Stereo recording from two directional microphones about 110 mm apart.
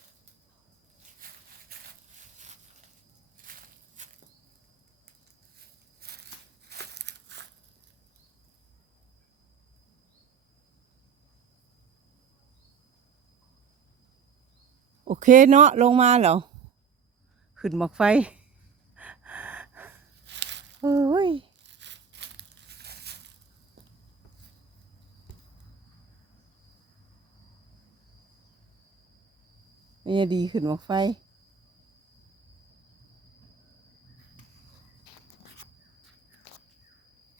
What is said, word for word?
โอเคเนาะลงมาแล้วขึ้นหมอกไฟเฮ้ยนี่ดีขึ้นหมอกไฟ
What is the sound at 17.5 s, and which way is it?
Speech, 5° right (ahead or behind).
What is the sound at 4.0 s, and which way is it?
Insect, 90° right.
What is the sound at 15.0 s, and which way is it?
Speech, 90° right.